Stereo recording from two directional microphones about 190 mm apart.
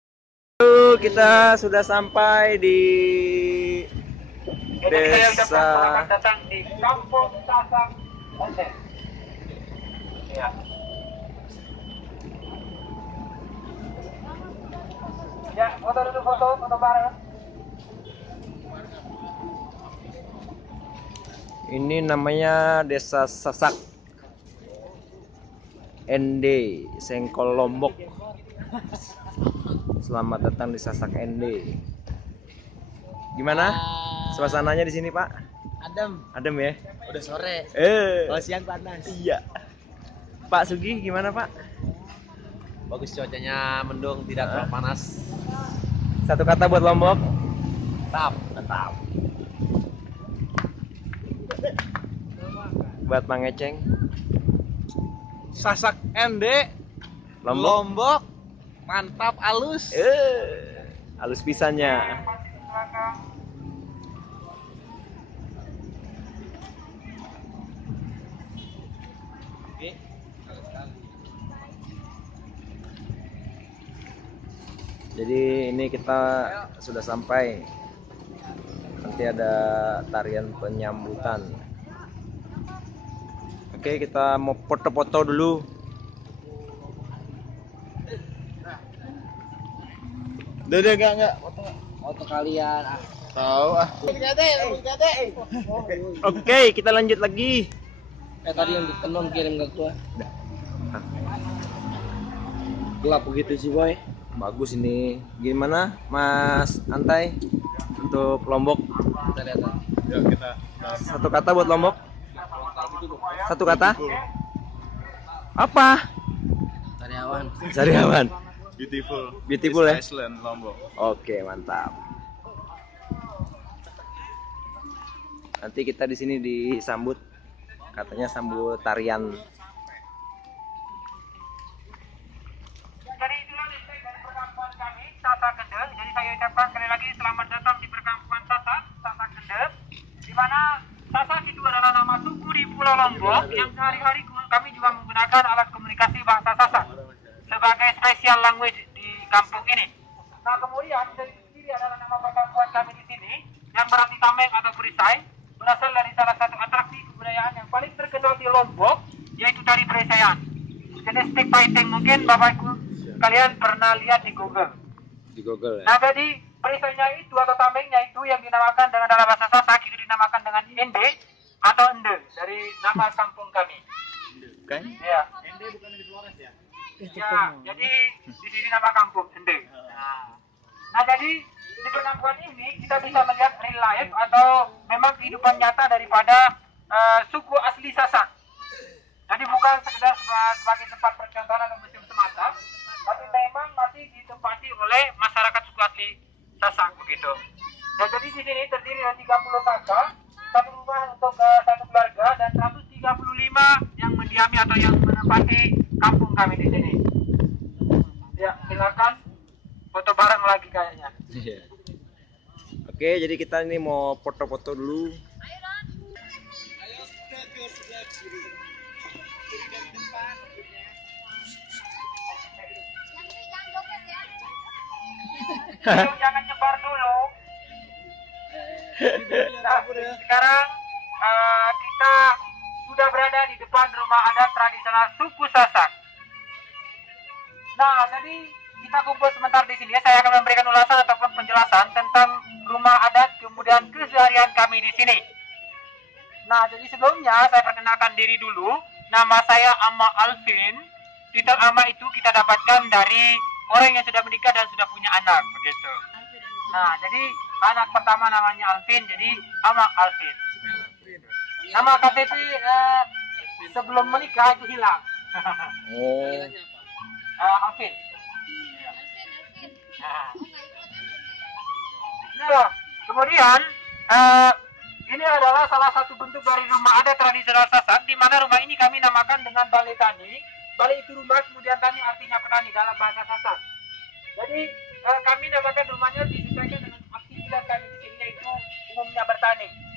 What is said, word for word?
Kita sudah sampai di desa. Selamat datang di Kampung Sasak Aceh. Ya. Ya, foto dulu, foto, foto bareng. Ini namanya Desa Sasak N D Sengkol Lombok. Selamat datang di Sasak N D. Gimana suasananya di sini, Pak? Adem. Adem ya? Udah sore. Eh. Kalau siang panas. Iya. Pak Sugi gimana, Pak? Bagus, cuacanya mendung, tidak terlalu panas. Satu kata buat Lombok. Tetap, tetap. Buat Mang Eceng. Sasak N D Lombok, Lombok. Mantap, alus. Eh, alus pisannya. Jadi ini kita sudah sampai. Nanti ada tarian penyambutan. Oke, kita mau foto-foto dulu. Udah, udah, enggak, enggak. Foto, foto kalian. Ah. Tahu ah. Oke, kita lanjut lagi. Eh tadi yang dipenuh kirim ke gua. Ah. Gelap begitu sih, boy. Bagus ini. Gimana, Mas Antai? Untuk Lombok. Kita lihat. Ya, kita. Satu kata buat Lombok. Satu kata. Apa? Sariawan. Sariawan. Beautiful. Beautiful ya. Iceland, Lombok. Oke, mantap. Nanti kita di sini disambut, katanya sambut tarian. Jadi itulah listrik dari perkampungan kami, Sasak Kendel. Jadi saya ucapkan sekali lagi selamat datang di perkampungan Sasak, Sasak Kendel, di mana Sasak itu adalah nama suku di Pulau Lombok yang sehari-hari kami juga menggunakan alat komunikasi bahasa Sasak sebagai special language di kampung ini. Nah, kemudian dari sini adalah nama perkampungan kami di sini yang berarti tameng atau perisai, berasal dari salah satu atraksi kebudayaan yang paling terkenal di Lombok, yaitu tari perisaian. Jenis stick fighting, mungkin Bapak Ibu kalian pernah lihat di Google. Di Google ya. Nah, jadi perisainya itu atau tamengnya itu yang dinamakan dengan dalam bahasa Sasak itu dinamakan dengan ende atau ende dari nama kampung kami. Bukan? Ya. Ende bukan di Flores ya? Ya, jadi di sini nama kampung ende. Nah, nah jadi di perkampungan ini kita bisa melihat real life atau memang kehidupan nyata daripada uh, suku asli Sasak. Jadi bukan sekedar sebagai tempat percontohan atau museum semata, tapi memang masih ditempati oleh masyarakat suku asli Sasak begitu. Nah, jadi di sini terdiri dari tiga puluh kakak, satu rumah untuk uh, satu keluarga dan seratus tiga puluh lima yang mendiami atau yang menempati kampung kami di sini. Ya, silakan foto bareng lagi kayaknya. Yeah. Oke, jadi kita ini mau foto-foto dulu. Jangan nyebar dulu. Nah, sekarang uh, kita sudah berada di depan rumah adat tradisional suku Sasak. Nah, jadi kita kumpul sebentar di sini. Saya akan memberikan ulasan ataupun penjelasan tentang rumah adat kemudian keseharian kami di sini. Nah, jadi sebelumnya saya perkenalkan diri dulu. Nama saya Ama Alvin. Titel Ama itu kita dapatkan dari orang yang sudah menikah dan sudah punya anak, begitu. Nah, jadi anak pertama namanya Alvin, jadi Ama Alvin. Nama K T P eh, sebelum menikah itu hilang. Oh. Uh, Alvin. Nah. Nah, kemudian uh, ini adalah salah satu bentuk dari rumah adat tradisional Sasak, di mana rumah ini kami namakan dengan balai tani. Balai itu rumah, kemudian tani artinya petani dalam bahasa Sasak. Jadi uh, kami namakan rumahnya disesuaikan dengan aktivitas kami di sini, yaitu umumnya bertani.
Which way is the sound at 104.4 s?
5° left (ahead or behind).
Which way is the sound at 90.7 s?
45° left (ahead or behind).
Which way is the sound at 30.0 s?
5° left (ahead or behind).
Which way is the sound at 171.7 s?
15° left (ahead or behind).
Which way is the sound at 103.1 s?
45° left (ahead or behind).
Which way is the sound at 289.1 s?
15° left (ahead or behind).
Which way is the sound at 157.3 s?
25° left (ahead or behind).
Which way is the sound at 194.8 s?
5° left (ahead or behind).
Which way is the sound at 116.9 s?
Centre (ahead or behind).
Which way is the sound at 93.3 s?
30° right (ahead or behind).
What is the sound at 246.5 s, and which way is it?
A man's voice, 10° left (ahead or behind).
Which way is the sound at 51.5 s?
10° right (ahead or behind).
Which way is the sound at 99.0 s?
20° left (ahead or behind).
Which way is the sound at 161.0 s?
15° left (ahead or behind).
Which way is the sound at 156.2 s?
5° left (ahead or behind).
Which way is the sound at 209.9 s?
15° left (ahead or behind).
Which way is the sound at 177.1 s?
10° left (ahead or behind).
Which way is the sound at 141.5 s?
15° left (ahead or behind).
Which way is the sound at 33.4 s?
Centre (ahead or behind).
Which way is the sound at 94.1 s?
25° left (ahead or behind).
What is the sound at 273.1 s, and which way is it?
A man's voice, 10° left (ahead or behind).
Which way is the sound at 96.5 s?
5° left (ahead or behind).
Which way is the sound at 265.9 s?
Centre (ahead or behind).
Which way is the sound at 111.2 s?
Centre (ahead or behind).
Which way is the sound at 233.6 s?
5° left (ahead or behind).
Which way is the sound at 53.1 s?
5° left (ahead or behind).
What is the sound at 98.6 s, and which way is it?
Speech, 45° left (ahead or behind).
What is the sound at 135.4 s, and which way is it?
Telephone, 10° left (ahead or behind).